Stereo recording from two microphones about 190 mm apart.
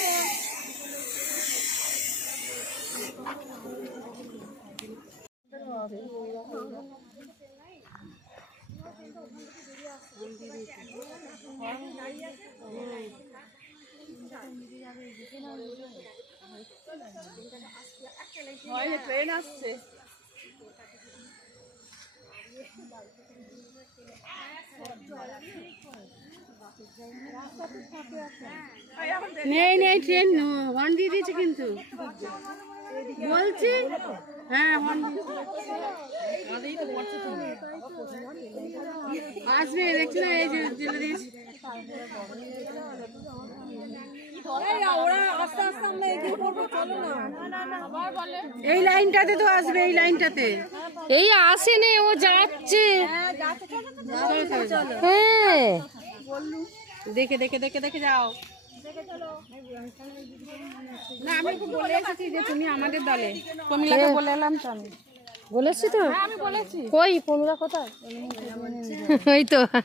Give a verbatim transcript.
Train আসছে। নেই নেই ট্রেন হর্ন দিয়ে দিয়েছে কিন্তু বলছি। হ্যাঁ আসবে দেখছি না এই যে এই লাইনটাতে তো আসবে, এই লাইনটাতে এই আসে নে ও যাচ্ছে। হ্যাঁ দেখে দেখে দেখে দেখে যাও। না আমি বলে এসেছি যে তুমি আমাদের দলে। প্রমিলাকে বলে এলাম তো আমি। বলেছি তো আমি বলেছি। কই প্রমিলা কোথায়? ওই তো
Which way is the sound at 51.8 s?
50° right (ahead or behind).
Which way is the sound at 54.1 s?
55° right (ahead or behind).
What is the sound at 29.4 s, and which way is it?
A woman's voice, 35° right (ahead or behind).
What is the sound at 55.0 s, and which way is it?
Speech, 20° right (ahead or behind).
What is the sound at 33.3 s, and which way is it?
A woman's voice, 65° right (ahead or behind).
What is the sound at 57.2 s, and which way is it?
A woman's voice, 60° right (ahead or behind).